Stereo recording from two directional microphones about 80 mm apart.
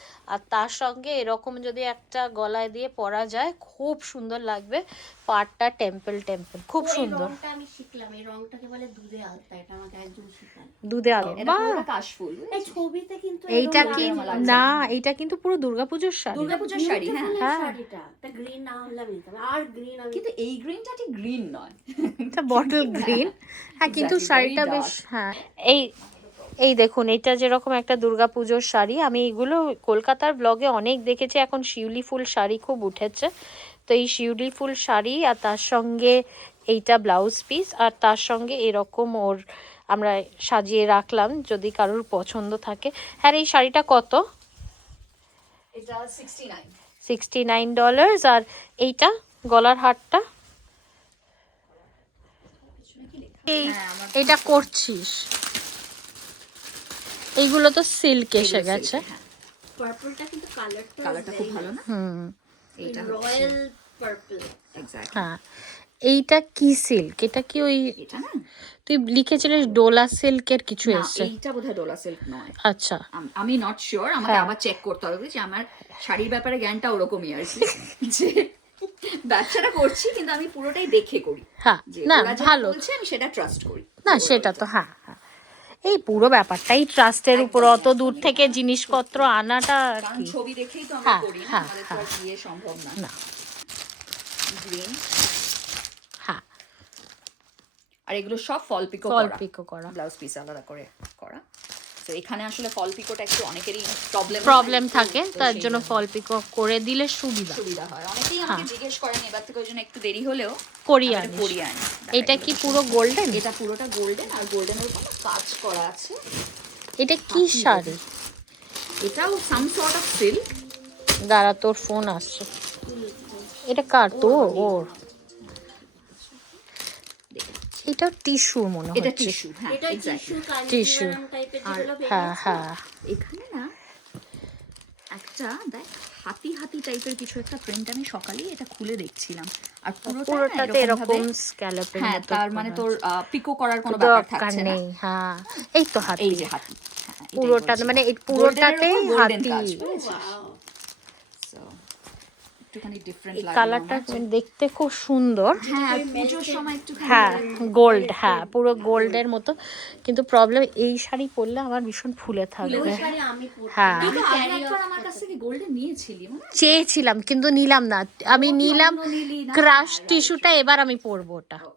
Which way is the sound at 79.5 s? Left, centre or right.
Right.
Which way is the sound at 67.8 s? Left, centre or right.
Right.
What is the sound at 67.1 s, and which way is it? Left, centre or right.
A woman's voice, right.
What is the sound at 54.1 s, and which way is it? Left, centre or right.
Speech, right.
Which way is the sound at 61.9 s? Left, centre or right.
Right.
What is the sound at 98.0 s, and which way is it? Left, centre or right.
Speech, centre.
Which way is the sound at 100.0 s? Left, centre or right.
Left.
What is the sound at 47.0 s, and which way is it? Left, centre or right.
A woman's voice, centre.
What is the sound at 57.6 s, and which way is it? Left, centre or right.
A woman's voice, right.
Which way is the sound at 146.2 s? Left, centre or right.
Right.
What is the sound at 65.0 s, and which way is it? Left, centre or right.
Speech, right.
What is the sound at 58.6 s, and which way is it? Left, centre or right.
Speech, right.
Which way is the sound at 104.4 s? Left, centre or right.
Centre.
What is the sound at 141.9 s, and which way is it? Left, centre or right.
Speech, centre.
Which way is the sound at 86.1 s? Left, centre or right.
Right.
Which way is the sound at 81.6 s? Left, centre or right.
Right.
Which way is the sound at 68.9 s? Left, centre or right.
Right.